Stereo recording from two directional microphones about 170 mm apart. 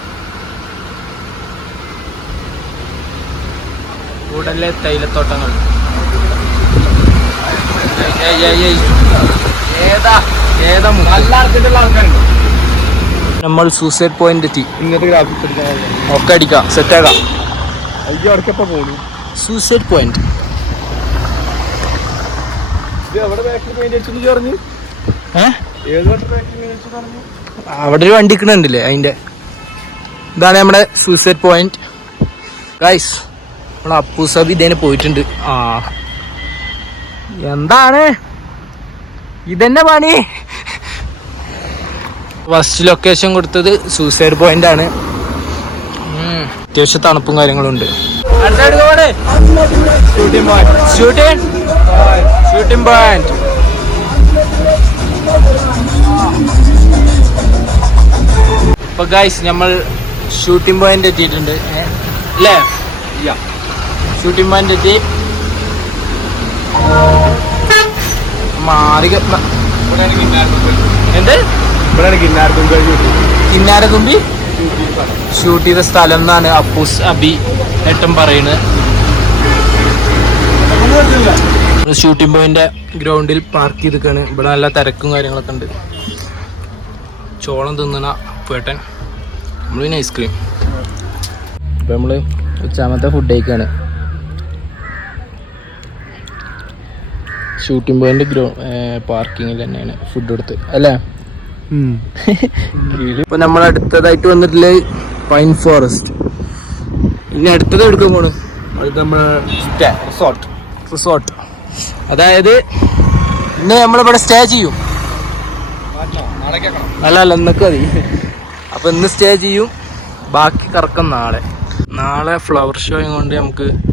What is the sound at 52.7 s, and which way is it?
Speech, 5° left (ahead or behind).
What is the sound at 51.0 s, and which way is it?
Speech, centre (ahead or behind).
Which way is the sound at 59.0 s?
5° left (ahead or behind).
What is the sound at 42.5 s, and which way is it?
Speech, centre (ahead or behind).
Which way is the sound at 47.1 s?
25° left (ahead or behind).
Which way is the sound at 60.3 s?
20° left (ahead or behind).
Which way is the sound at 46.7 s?
35° left (ahead or behind).